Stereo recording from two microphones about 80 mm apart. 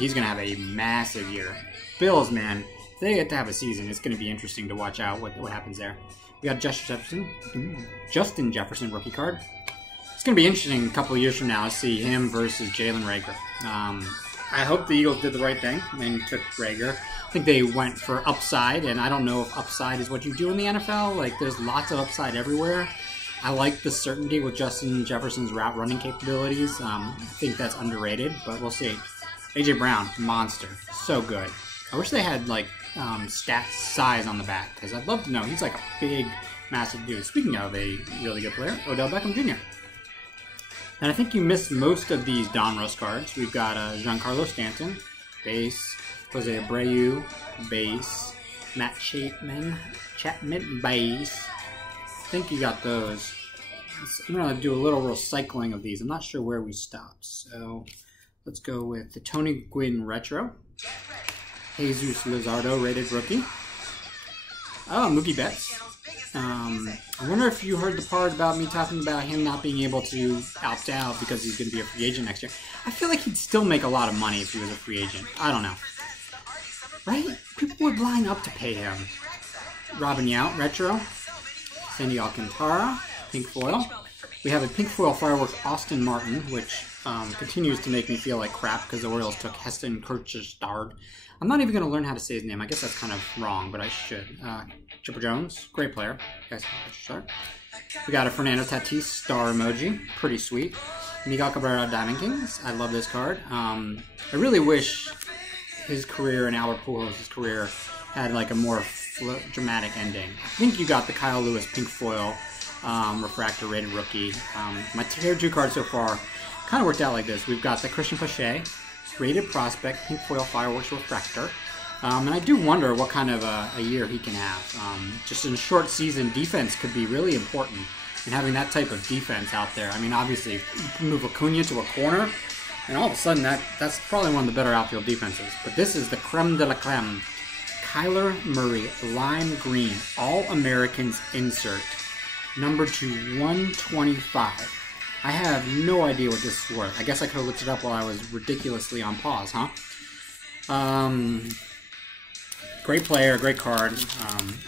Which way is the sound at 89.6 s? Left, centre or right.
Centre.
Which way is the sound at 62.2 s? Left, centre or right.
Left.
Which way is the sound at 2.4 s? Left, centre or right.
Centre.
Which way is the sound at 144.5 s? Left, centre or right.
Left.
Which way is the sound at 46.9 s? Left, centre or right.
Left.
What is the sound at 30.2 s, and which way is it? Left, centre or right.
Speech, left.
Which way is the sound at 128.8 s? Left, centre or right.
Centre.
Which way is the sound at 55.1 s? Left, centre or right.
Centre.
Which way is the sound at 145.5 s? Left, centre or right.
Left.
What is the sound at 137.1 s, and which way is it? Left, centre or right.
Music, left.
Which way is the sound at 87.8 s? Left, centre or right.
Left.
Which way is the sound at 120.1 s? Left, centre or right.
Left.